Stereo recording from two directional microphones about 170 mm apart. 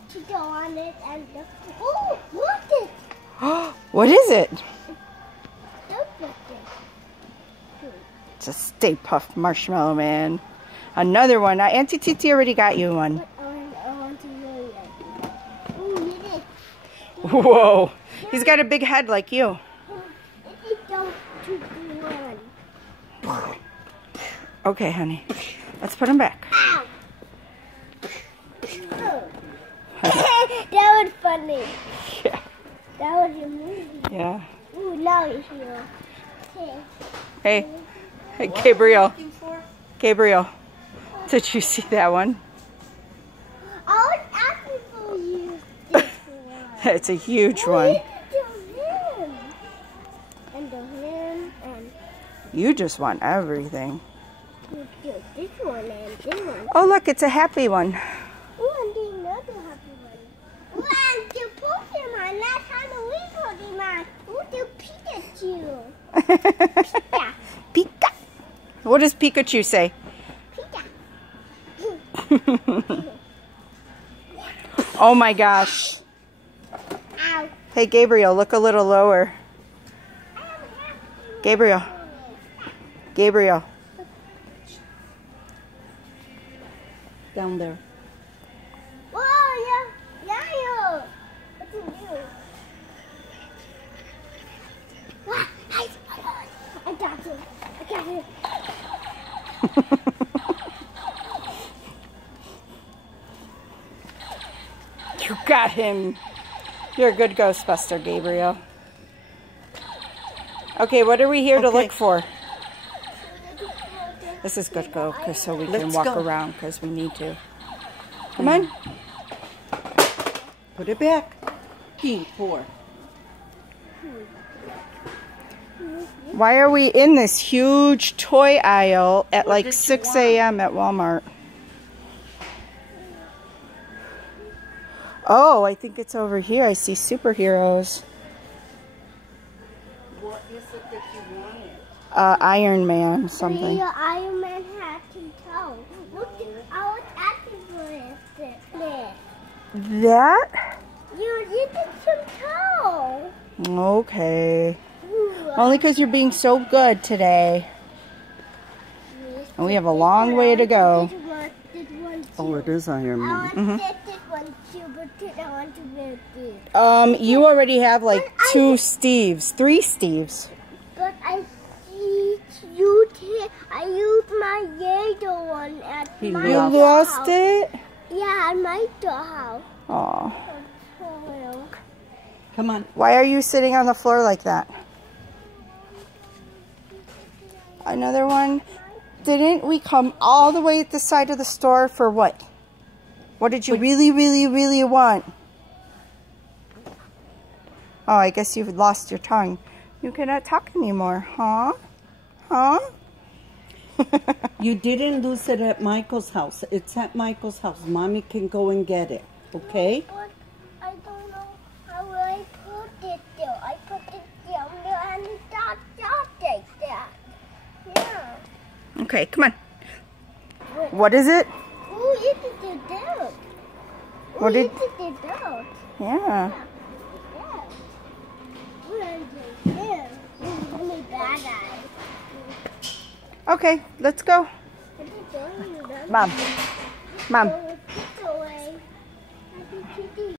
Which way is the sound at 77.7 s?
25° right (ahead or behind).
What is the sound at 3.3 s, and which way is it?
Speech, 30° right (ahead or behind).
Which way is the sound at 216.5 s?
15° right (ahead or behind).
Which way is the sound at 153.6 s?
30° right (ahead or behind).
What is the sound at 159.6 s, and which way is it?
A woman's voice, 30° right (ahead or behind).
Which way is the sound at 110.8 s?
30° right (ahead or behind).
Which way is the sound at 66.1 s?
15° right (ahead or behind).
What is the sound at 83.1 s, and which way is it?
Speech, 20° right (ahead or behind).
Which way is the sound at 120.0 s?
15° left (ahead or behind).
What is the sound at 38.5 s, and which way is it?
Speech, 5° left (ahead or behind).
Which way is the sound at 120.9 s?
Centre (ahead or behind).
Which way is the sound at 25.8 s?
40° right (ahead or behind).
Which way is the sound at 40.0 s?
35° right (ahead or behind).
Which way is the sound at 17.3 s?
45° right (ahead or behind).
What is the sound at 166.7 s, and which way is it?
A woman's voice, 35° right (ahead or behind).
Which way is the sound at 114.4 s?
30° right (ahead or behind).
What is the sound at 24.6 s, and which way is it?
Speech, 35° right (ahead or behind).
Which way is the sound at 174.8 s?
5° right (ahead or behind).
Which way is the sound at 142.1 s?
20° right (ahead or behind).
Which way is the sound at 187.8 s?
25° right (ahead or behind).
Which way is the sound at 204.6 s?
35° right (ahead or behind).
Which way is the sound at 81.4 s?
20° right (ahead or behind).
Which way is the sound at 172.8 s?
5° right (ahead or behind).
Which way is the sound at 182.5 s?
35° right (ahead or behind).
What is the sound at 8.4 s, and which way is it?
A man's voice, 25° right (ahead or behind).